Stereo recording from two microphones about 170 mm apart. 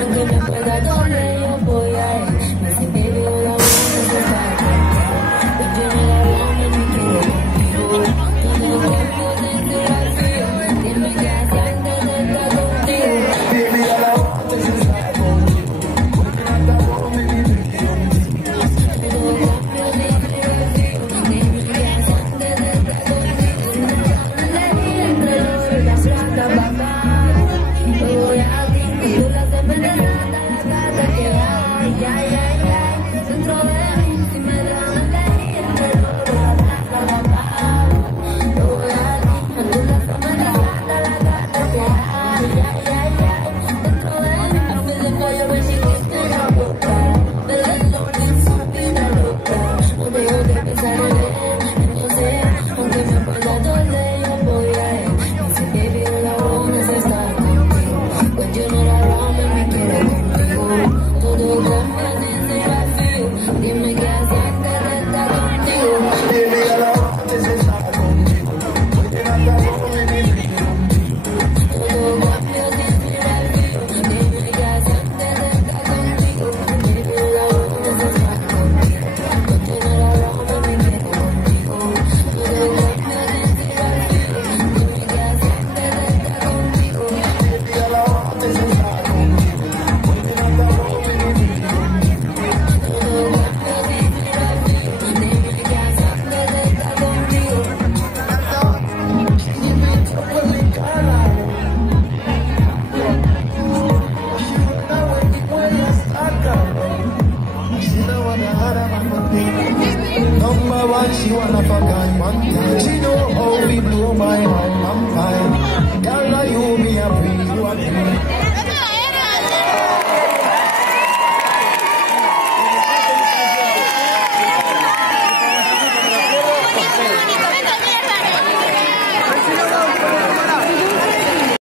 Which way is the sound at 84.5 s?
25° right (ahead or behind).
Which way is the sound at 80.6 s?
30° right (ahead or behind).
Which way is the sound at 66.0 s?
25° right (ahead or behind).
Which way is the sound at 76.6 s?
25° right (ahead or behind).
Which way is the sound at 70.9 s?
35° right (ahead or behind).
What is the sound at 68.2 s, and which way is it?
Music, 30° right (ahead or behind).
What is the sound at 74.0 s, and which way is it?
Music, 30° right (ahead or behind).